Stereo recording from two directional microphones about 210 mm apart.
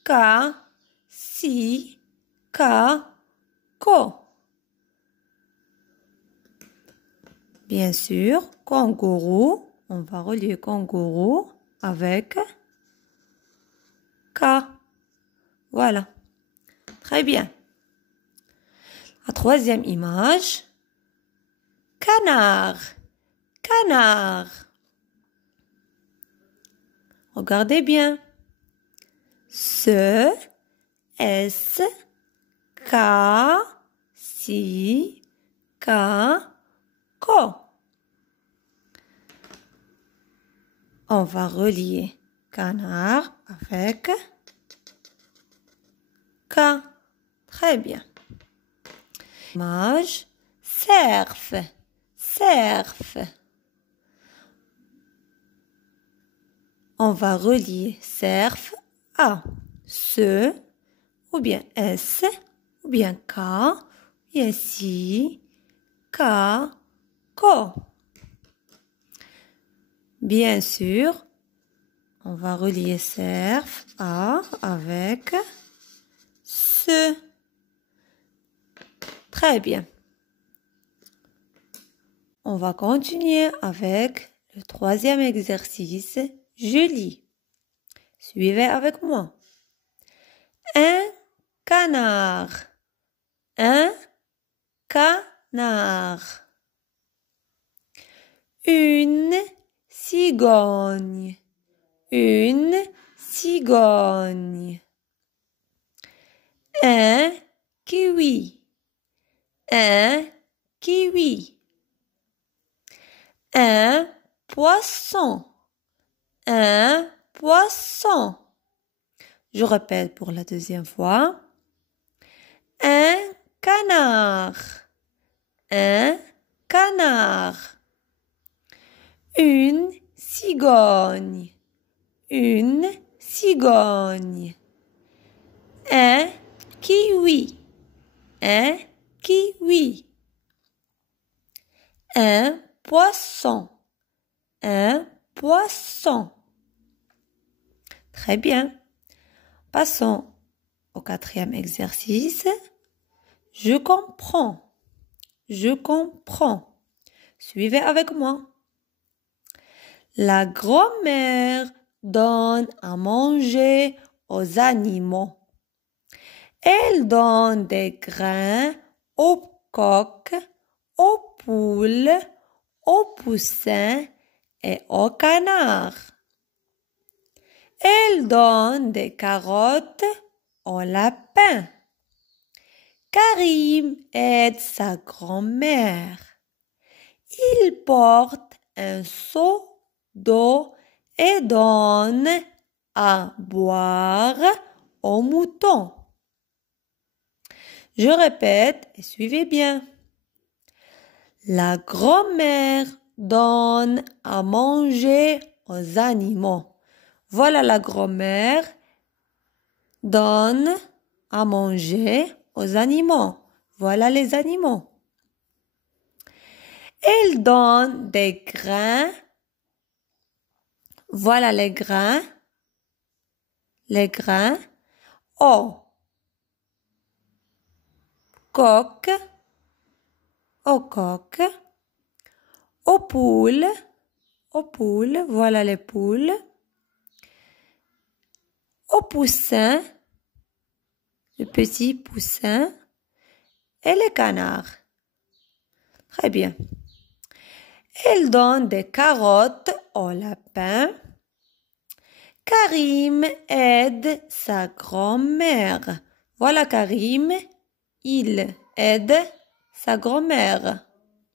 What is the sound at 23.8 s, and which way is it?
Speech, 40° left (ahead or behind).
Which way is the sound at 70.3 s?
40° left (ahead or behind).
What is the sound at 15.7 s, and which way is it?
A woman's voice, 40° left (ahead or behind).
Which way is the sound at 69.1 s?
40° left (ahead or behind).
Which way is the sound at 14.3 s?
45° left (ahead or behind).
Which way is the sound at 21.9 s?
40° left (ahead or behind).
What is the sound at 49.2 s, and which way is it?
A woman's voice, 40° left (ahead or behind).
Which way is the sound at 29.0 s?
40° left (ahead or behind).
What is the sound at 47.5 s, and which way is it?
Speech, 45° left (ahead or behind).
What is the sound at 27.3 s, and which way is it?
A woman's voice, 40° left (ahead or behind).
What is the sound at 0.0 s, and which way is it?
A woman's voice, 40° left (ahead or behind).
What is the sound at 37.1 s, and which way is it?
Sigh, 40° left (ahead or behind).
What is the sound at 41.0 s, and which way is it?
A woman's voice, 45° left (ahead or behind).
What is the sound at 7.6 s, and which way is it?
A woman's voice, 40° left (ahead or behind).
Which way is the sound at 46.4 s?
45° left (ahead or behind).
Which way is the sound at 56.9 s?
40° left (ahead or behind).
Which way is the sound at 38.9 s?
40° left (ahead or behind).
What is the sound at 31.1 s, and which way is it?
A woman's voice, 40° left (ahead or behind).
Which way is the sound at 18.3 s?
40° left (ahead or behind).